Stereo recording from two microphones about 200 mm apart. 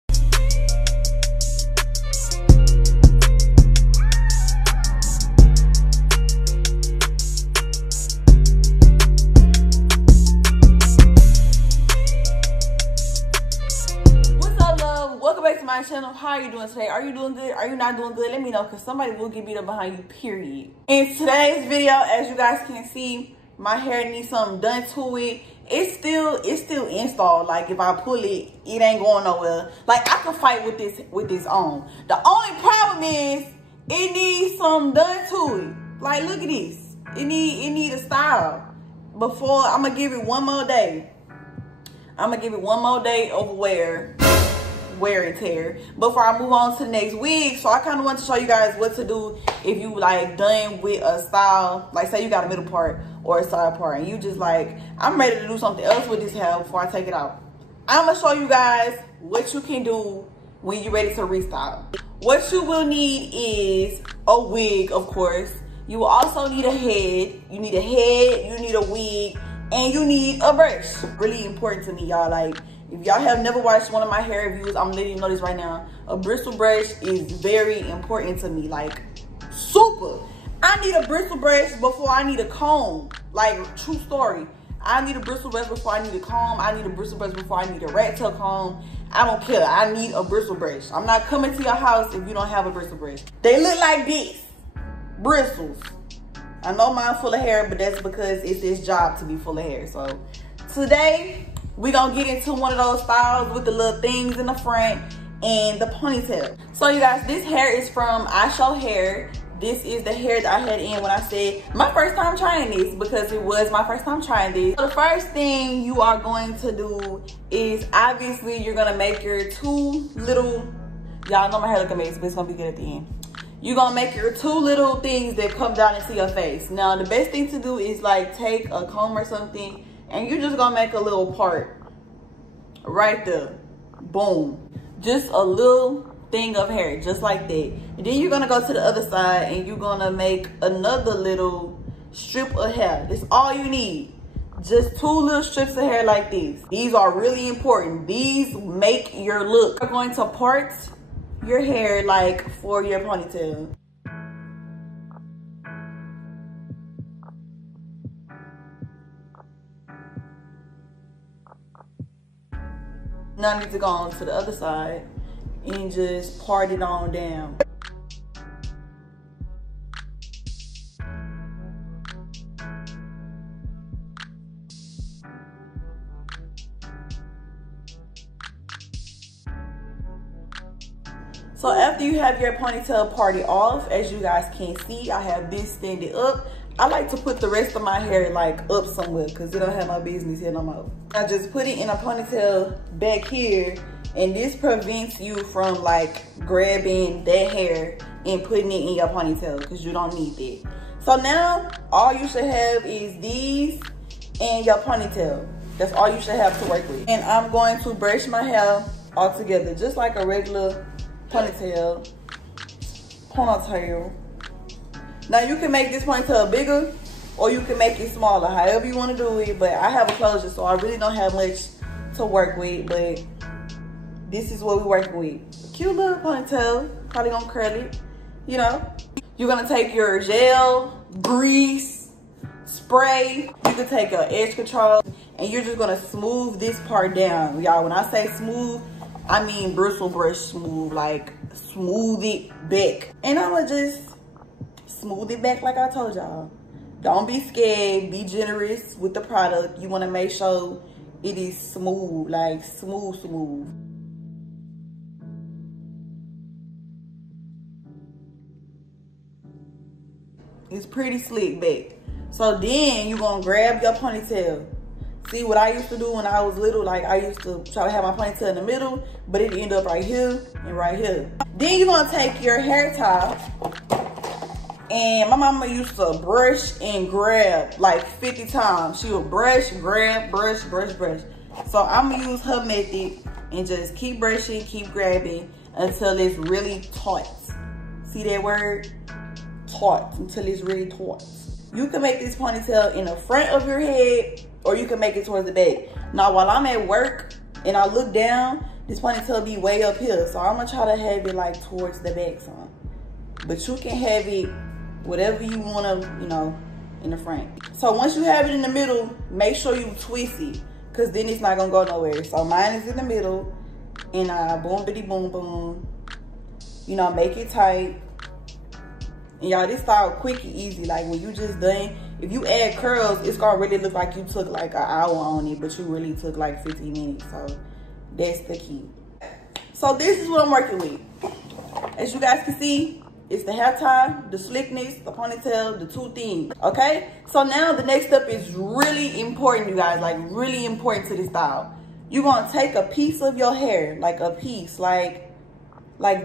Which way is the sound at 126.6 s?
5° left (ahead or behind).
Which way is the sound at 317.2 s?
25° left (ahead or behind).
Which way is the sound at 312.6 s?
30° left (ahead or behind).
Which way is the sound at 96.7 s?
25° left (ahead or behind).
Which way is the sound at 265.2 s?
Centre (ahead or behind).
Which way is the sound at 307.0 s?
25° left (ahead or behind).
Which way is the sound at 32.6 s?
25° left (ahead or behind).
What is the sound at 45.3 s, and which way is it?
A man's voice, 25° left (ahead or behind).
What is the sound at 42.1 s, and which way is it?
A man's voice, 5° left (ahead or behind).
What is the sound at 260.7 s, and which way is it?
A woman's voice, 25° left (ahead or behind).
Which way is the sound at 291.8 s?
30° left (ahead or behind).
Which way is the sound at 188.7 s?
30° left (ahead or behind).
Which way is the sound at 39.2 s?
30° left (ahead or behind).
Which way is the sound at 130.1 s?
Centre (ahead or behind).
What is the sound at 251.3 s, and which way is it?
A woman's voice, 30° left (ahead or behind).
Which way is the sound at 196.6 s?
25° left (ahead or behind).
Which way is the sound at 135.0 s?
30° left (ahead or behind).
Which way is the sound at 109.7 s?
5° left (ahead or behind).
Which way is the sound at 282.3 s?
35° left (ahead or behind).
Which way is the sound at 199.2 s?
30° left (ahead or behind).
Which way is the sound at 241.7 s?
30° left (ahead or behind).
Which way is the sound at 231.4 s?
25° left (ahead or behind).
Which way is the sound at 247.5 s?
30° left (ahead or behind).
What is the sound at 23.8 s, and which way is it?
A man's voice, 5° left (ahead or behind).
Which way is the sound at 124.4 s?
5° left (ahead or behind).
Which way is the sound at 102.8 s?
30° left (ahead or behind).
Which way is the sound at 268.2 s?
25° left (ahead or behind).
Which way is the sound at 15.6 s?
5° left (ahead or behind).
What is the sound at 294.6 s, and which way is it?
Speech, centre (ahead or behind).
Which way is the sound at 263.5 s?
25° left (ahead or behind).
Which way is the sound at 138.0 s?
5° left (ahead or behind).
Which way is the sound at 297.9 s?
30° left (ahead or behind).